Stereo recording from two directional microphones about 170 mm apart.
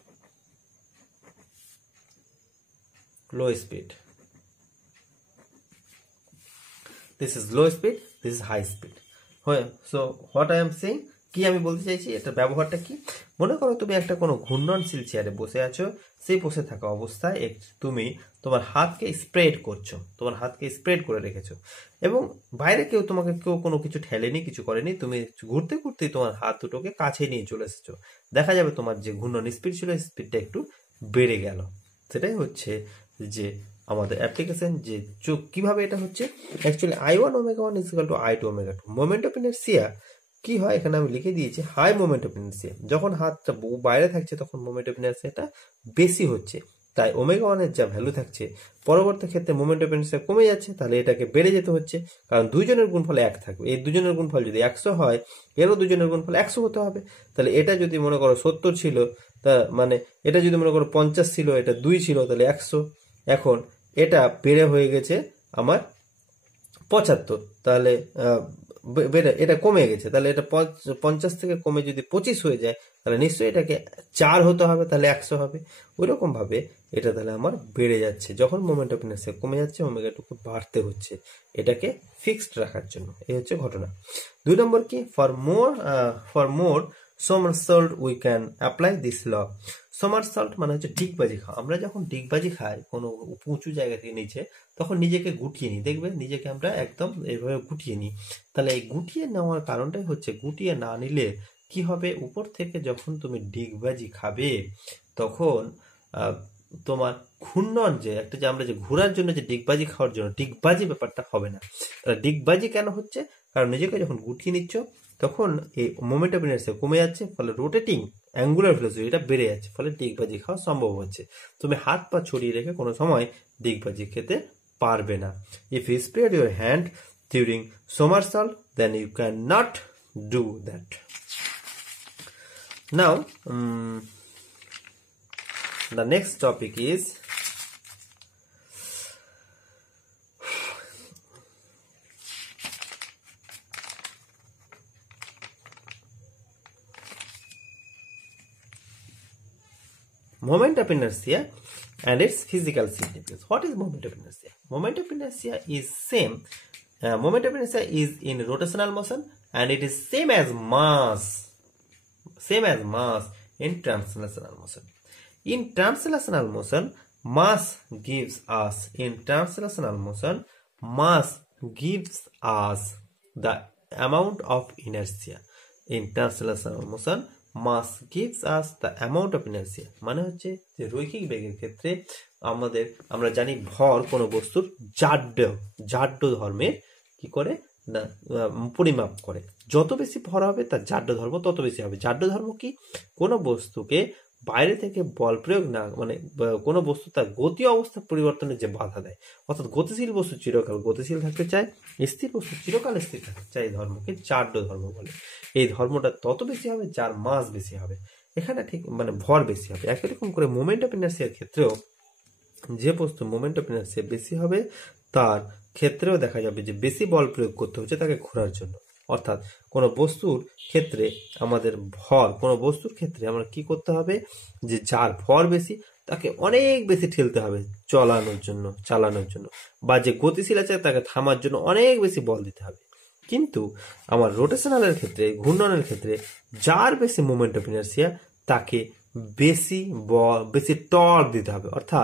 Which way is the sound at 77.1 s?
15° right (ahead or behind).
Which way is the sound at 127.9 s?
15° right (ahead or behind).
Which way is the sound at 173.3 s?
Centre (ahead or behind).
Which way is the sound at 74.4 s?
35° right (ahead or behind).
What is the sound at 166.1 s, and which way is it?
Speech, 10° right (ahead or behind).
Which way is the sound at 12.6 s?
15° right (ahead or behind).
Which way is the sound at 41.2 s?
35° right (ahead or behind).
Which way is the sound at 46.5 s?
20° right (ahead or behind).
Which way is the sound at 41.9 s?
20° right (ahead or behind).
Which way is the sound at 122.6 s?
15° right (ahead or behind).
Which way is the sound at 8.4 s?
25° right (ahead or behind).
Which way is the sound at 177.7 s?
35° right (ahead or behind).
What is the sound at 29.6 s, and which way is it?
Speech, 35° right (ahead or behind).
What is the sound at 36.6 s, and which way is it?
Speech, 35° right (ahead or behind).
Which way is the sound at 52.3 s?
20° right (ahead or behind).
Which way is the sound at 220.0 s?
25° right (ahead or behind).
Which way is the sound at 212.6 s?
15° right (ahead or behind).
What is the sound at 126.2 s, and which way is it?
Speech, 10° right (ahead or behind).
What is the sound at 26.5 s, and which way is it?
Speech, 5° right (ahead or behind).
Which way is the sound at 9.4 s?
5° right (ahead or behind).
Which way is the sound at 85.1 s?
5° right (ahead or behind).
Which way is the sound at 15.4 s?
5° right (ahead or behind).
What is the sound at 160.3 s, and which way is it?
Speech, 5° right (ahead or behind).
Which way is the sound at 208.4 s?
5° right (ahead or behind).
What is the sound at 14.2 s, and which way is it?
Speech, 20° right (ahead or behind).